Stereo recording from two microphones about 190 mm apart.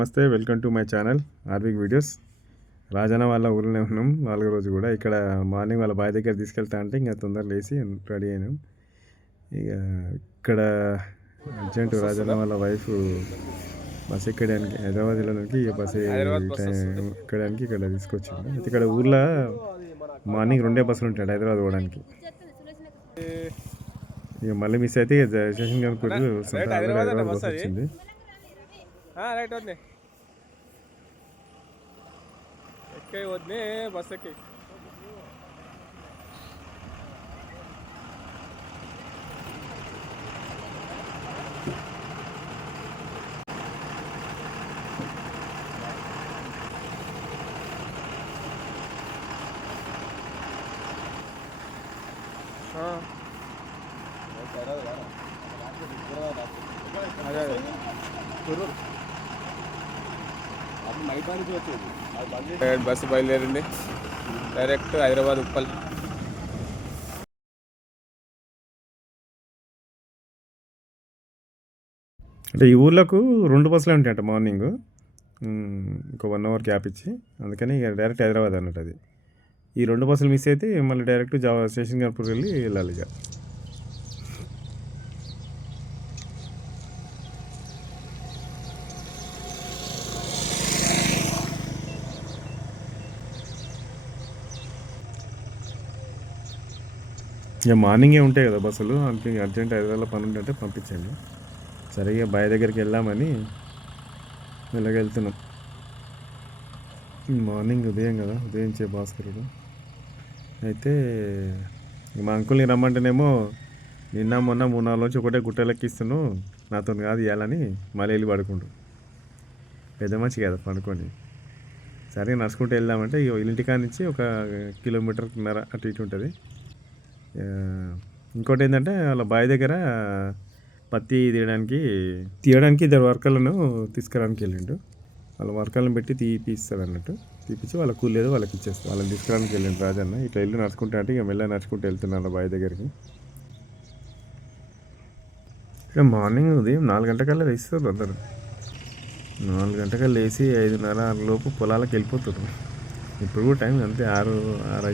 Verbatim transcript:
నమస్తే, welcome to my channel Arvik videos. Rajanna వాళ్ళ ఊళ్ళోనే ఉన్నాం నాలుగో రోజు కూడా. ఇక్కడ మార్నింగ్ వాళ్ళ బాయ్ దగ్గర తీసుకెళ్తా అంటే ఇంకా తొందర లేచి రెడీ అయినాం. ఇక ఇక్కడ అర్జెంటు రాజన్న వాళ్ళ వైఫ్ బస్ ఎక్కడానికి హైదరాబాద్ వెళ్ళడానికి బస్ ఎక్కడానికి ఇక్కడ తీసుకొచ్చింది. అయితే ఇక్కడ ఊర్లో మార్నింగ్ రెండే బస్సులు ఉంటాయి హైదరాబాద్ పోవడానికి. ఇక మళ్ళీ మిస్ అయితే స్టేషన్ కనుక్కుంటూ హైదరాబాద్ బస్ వచ్చింది. రైట్ వద్దే ఎక్కే వద్దే బస్ ఎక్కి అదే బస్సు బయలుదేరింది డైరెక్ట్ హైదరాబాద్ ఉప్పల్. అంటే ఈ ఊర్లకు రెండు బస్సులే ఉంటాయంట మార్నింగ్, ఇంకో వన్ అవర్ గ్యాప్ ఇచ్చి, అందుకని ఇక డైరెక్ట్ హైదరాబాద్ అన్నట్టు. అది ఈ రెండు బస్సులు మిస్ అయితే మళ్ళీ డైరెక్ట్ జావా స్టేషన్ కనుపూర్ వెళ్ళి వెళ్ళాలి. ఇక ఇక మార్నింగే ఉంటాయి కదా బస్సులు, అందుకే అర్జెంట్ హైదరాబాద్లో పని ఉంటే పంపించండి. సరే ఇక బాయ్ దగ్గరికి వెళ్దామని మెల్లగా వెళ్తున్నాం. మార్నింగ్ ఉదయం కదా, ఉదయించే భాస్కరుడు. అయితే మా అంకుల్ని రమ్మంటేనేమో నిన్న మొన్న మూడు నాలుగు నుంచి ఒకటే గుట్టలెక్కిస్తున్నాను, నాతో కాదు ఇవ్వాలని మళ్ళీ వెళ్ళి పడుకుంటు. పెద్ద మంచి కదా పడుకొని. సరే నడుచుకుంటూ వెళ్దామంటే ఇక ఇంటికా నుంచి ఒక కిలోమీటర్న్నర అటు ఇటు ఉంటుంది. ఇంకోటి ఏంటంటే వాళ్ళ బాయ్ దగ్గర పత్తి తీయడానికి తీయడానికి ఇద్దరు వర్కర్లను తీసుకురావడానికి వెళ్ళిండు. వాళ్ళ వర్కర్లను పెట్టి తీపిస్తాడు అన్నట్టు. తీపిచ్చి వాళ్ళ కూలి లేదో వాళ్ళకి ఇచ్చేస్తాడు. వాళ్ళని తీసుకురావడానికి వెళ్ళిండు రాజన్న. ఇట్లా వెళ్ళి నడుచుకుంటా అంటే ఇక మెల్ల నడుచుకుంటూ వెళ్తున్నాను వాళ్ళ బాయ్ దగ్గరికి. ఇక మార్నింగ్ ఉదయం నాలుగు గంటకల్లా వేస్తారు అందరు. నాలుగు గంటకల్లా వేసి ఐదున్నర ఆరు లోపు పొలాలకు వెళ్ళిపోతారు. ఇప్పుడు కూడా టైం అంతే, ఆరు ఆరు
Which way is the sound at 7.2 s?
15° right (ahead or behind).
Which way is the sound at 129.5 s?
15° right (ahead or behind).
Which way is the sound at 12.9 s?
60° left (ahead or behind).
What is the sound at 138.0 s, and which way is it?
Speech, 55° right (ahead or behind).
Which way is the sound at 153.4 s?
10° right (ahead or behind).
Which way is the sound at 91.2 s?
35° left (ahead or behind).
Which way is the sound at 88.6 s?
20° left (ahead or behind).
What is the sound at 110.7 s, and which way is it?
Speech, 65° right (ahead or behind).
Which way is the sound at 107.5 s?
55° right (ahead or behind).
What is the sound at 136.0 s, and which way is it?
Speech, 15° right (ahead or behind).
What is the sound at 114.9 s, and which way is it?
Speech, 10° right (ahead or behind).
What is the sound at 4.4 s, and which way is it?
Speech, 15° right (ahead or behind).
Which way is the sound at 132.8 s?
10° right (ahead or behind).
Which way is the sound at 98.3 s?
10° right (ahead or behind).